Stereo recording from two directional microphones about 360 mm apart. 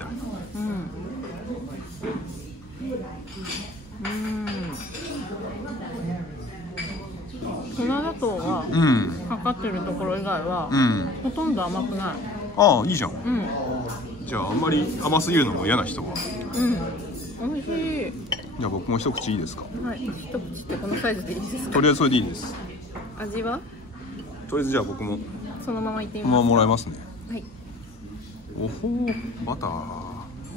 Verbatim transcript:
음. 음. 粉砂糖がかかってるところ以外は、うん、ほとんど甘くない。ああ、いいじゃん。うん、じゃああんまり甘すぎるのも嫌な人は。うん、美味しい。じゃあ僕も一口いいですか。はい、一口ってこのサイズでいいですか。とりあえずそれでいいです。味は？とりあえずじゃあ僕もそのままいってみます。そのままもらえますね。はい。おほー、バター。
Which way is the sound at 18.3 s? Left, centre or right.
Centre.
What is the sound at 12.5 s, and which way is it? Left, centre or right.
A man's voice, centre.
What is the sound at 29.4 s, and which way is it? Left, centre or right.
Speech, centre.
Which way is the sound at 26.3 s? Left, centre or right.
Centre.